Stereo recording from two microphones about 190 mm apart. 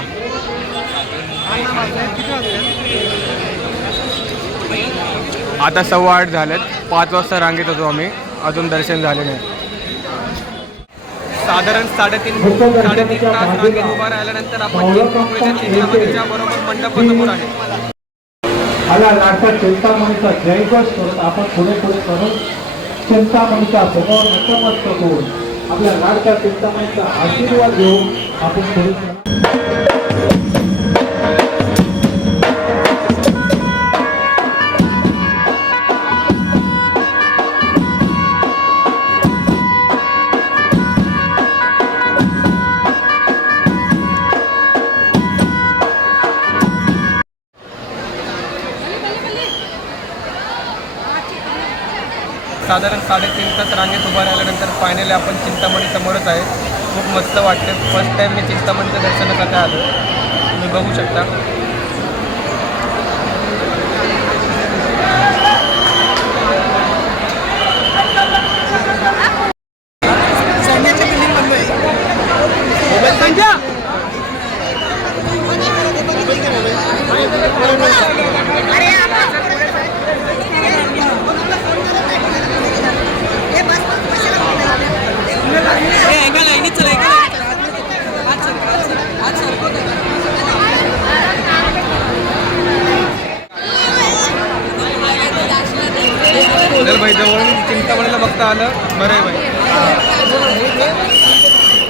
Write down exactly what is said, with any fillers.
आता सव्वा आठ झालेत, पाच वाजता रांगेत होतो आम्ही, अजून दर्शन झाले नाही. साधारण साडेतीन साडेतीन तास रांगेत उभा राहिल्यानंतर आपण चिंचपोकळीच्या चिंतामणीच्या बरोबर मंडपासमोर आहे. मला लाटा चिंतामणीचा जयघोष करत आपण पुढे पुढे करून चिंतामणीच्या समोर नतमस्तक होऊन आपल्या लाडक्या चिंतामणीचा आशीर्वाद घेऊन आपण पुढे. साधारण साडेतीन तास रांगेत उभा राहिल्यानंतर फायनली आपण चिंतामणी समोरच आहे. खूप मस्त वाटते. फर्स्ट टाईम मी चिंतामणीचं दर्शनासाठी आलो. तुम्ही बघू शकता. भाई जवळ चिंतामणीला बघता आलं. बरं आहे भाई.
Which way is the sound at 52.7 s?
Centre (ahead or behind).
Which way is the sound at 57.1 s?
Centre (ahead or behind).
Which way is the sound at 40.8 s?
25° left (ahead or behind).